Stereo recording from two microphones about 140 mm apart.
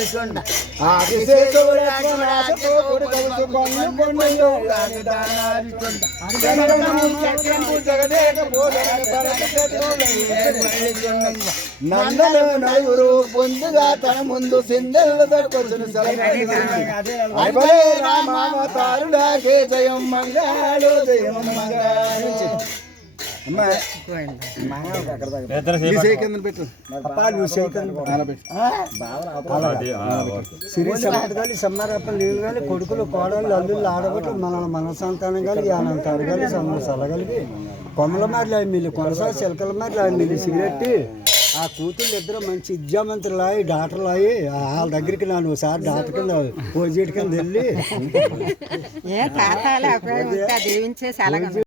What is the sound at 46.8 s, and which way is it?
Speech, 90° left.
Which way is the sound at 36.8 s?
40° left (ahead or behind).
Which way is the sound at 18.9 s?
30° right (ahead or behind).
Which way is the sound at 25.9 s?
80° right.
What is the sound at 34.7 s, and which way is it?
Speech, 25° left (ahead or behind).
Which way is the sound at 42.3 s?
40° left (ahead or behind).